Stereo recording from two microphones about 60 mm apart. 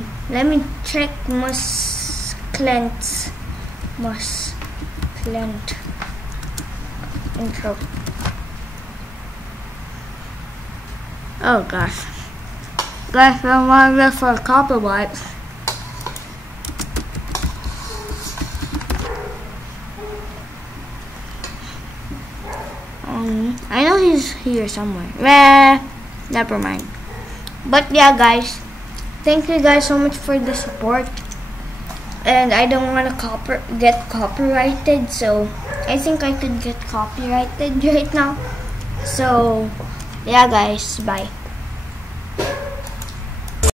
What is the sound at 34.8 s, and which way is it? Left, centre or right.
A woman's voice, centre.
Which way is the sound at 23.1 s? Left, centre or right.
Centre.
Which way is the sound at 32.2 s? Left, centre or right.
Centre.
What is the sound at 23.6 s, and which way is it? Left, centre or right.
A woman's voice, centre.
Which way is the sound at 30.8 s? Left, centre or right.
Left.